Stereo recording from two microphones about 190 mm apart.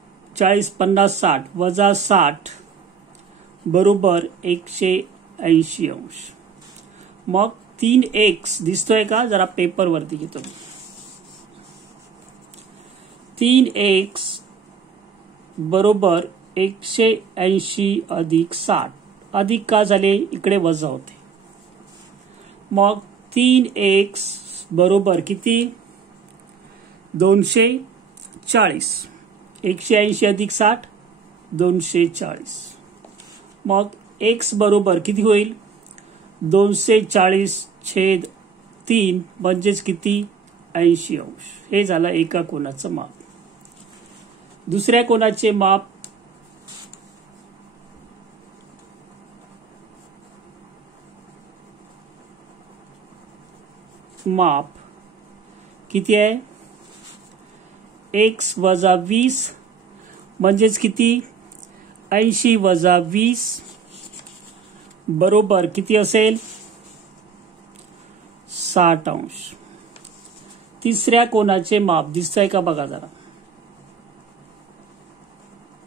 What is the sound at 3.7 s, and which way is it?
Speech, 40° right (ahead or behind).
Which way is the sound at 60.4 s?
45° right (ahead or behind).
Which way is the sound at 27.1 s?
60° right (ahead or behind).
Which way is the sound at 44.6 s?
35° right (ahead or behind).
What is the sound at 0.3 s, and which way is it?
Speech, 40° right (ahead or behind).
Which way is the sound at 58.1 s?
40° right (ahead or behind).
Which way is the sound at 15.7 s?
25° right (ahead or behind).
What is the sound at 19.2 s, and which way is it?
Speech, 30° right (ahead or behind).